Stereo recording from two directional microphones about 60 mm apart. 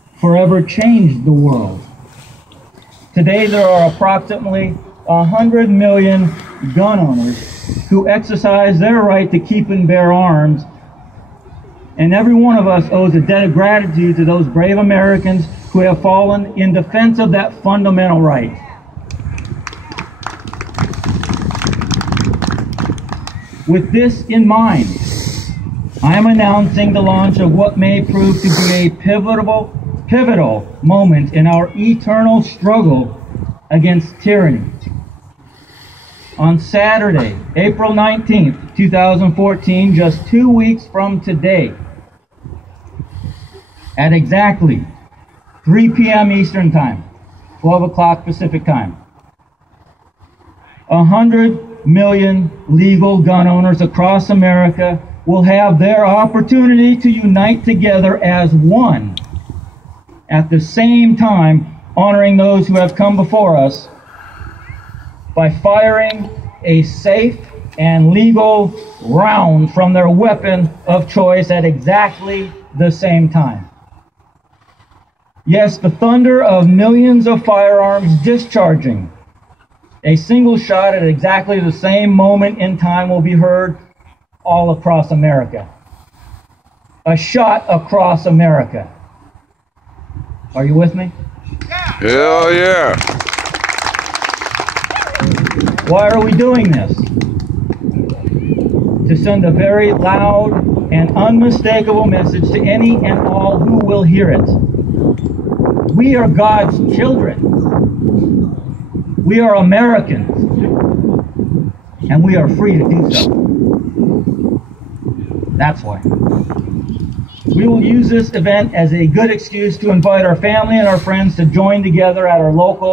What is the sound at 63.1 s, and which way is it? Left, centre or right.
Speech, right.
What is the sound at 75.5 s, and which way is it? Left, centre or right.
Speech, right.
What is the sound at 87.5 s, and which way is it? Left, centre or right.
Speech, right.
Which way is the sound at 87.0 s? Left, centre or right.
Right.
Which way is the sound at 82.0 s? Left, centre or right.
Right.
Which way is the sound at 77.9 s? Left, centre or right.
Right.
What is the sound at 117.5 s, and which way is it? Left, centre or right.
A man's voice, right.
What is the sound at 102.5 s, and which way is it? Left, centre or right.
A man's voice, right.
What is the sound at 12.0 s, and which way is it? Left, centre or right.
A man's voice, right.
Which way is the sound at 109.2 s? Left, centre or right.
Right.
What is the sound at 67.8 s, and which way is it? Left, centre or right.
A man's voice, right.